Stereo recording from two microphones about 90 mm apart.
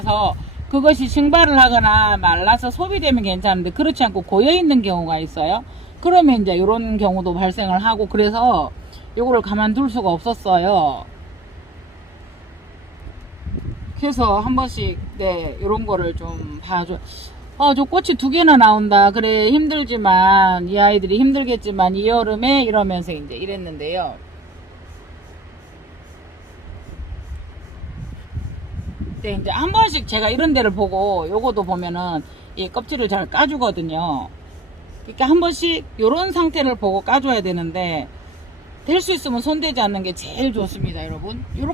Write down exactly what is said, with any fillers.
그래서 그것이 증발을 하거나 말라서 소비되면 괜찮은데 그렇지 않고 고여 있는 경우가 있어요. 그러면 이제 이런 경우도 발생을 하고, 그래서 이거를 가만둘 수가 없었어요. 그래서 한 번씩 네 이런 거를 좀 봐줘. 어, 저 꽃이 두 개나 나온다. 그래 힘들지만 이 아이들이 힘들겠지만 이 여름에 이러면서 이제 이랬는데요. 네, 이제 한 번씩 제가 이런 데를 보고 요거도 보면은 이 껍질을 잘 까주거든요. 그러니까 한 번씩 요런 상태를 보고 까줘야 되는데 될 수 있으면 손대지 않는 게 제일 좋습니다, 여러분. 요렇게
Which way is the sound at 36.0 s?
90° right.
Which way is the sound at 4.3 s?
90° right.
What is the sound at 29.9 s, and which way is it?
Speech, 90° right.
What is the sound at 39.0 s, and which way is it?
Speech, 90° right.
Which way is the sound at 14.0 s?
90° right.